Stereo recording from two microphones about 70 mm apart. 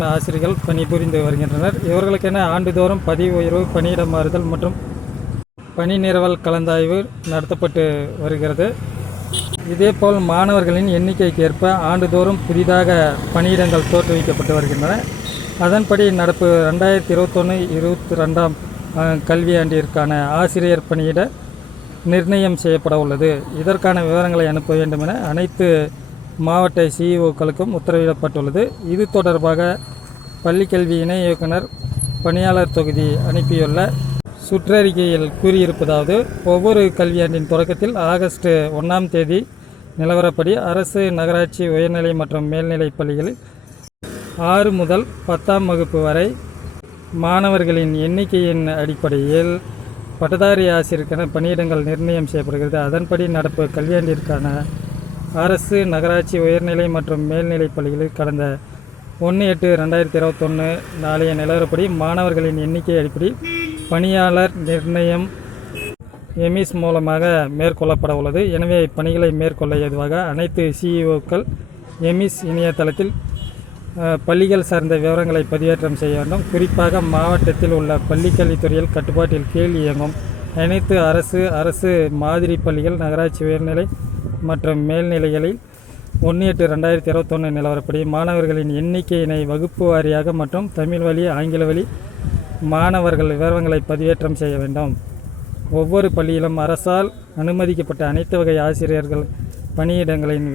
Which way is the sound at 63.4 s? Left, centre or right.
Right.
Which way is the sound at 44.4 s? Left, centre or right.
Left.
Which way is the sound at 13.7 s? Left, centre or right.
Centre.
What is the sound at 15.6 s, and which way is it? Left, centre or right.
Speech, centre.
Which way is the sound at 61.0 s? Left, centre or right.
Centre.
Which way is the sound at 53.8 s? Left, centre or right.
Centre.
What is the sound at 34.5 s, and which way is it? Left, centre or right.
Speech, left.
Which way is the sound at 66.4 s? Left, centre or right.
Centre.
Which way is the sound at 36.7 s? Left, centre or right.
Centre.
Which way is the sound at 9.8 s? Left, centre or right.
Centre.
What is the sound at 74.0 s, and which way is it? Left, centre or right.
Speech, centre.